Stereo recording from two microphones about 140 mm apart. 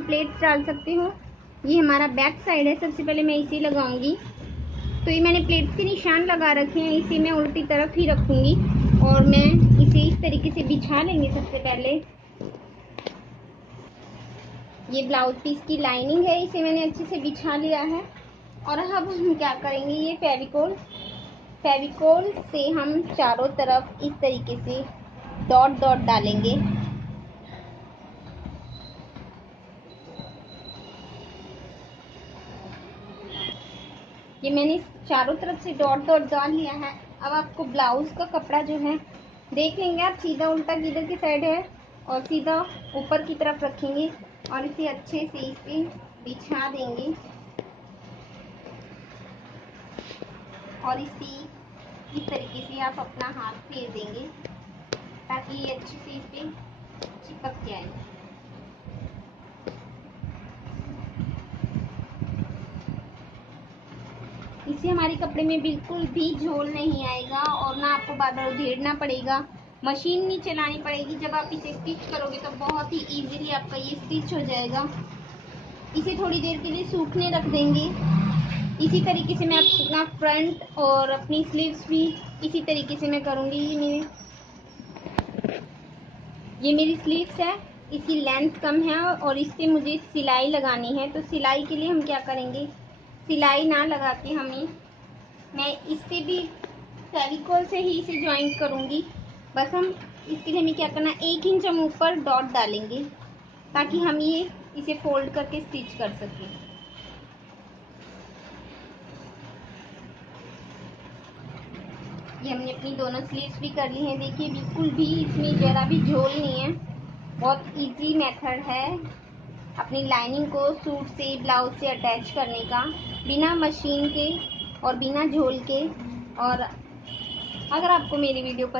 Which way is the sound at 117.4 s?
20° right (ahead or behind).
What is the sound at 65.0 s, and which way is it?
A woman's voice, 35° right (ahead or behind).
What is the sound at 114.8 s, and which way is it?
Speech, 30° right (ahead or behind).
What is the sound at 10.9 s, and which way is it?
A woman's voice, 45° right (ahead or behind).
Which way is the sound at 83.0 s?
15° right (ahead or behind).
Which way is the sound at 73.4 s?
10° right (ahead or behind).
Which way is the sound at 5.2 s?
35° right (ahead or behind).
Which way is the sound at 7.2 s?
40° right (ahead or behind).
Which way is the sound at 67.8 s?
10° right (ahead or behind).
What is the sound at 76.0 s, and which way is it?
A woman's voice, 20° right (ahead or behind).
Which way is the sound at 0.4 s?
20° right (ahead or behind).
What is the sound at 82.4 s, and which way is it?
A woman's voice, 5° left (ahead or behind).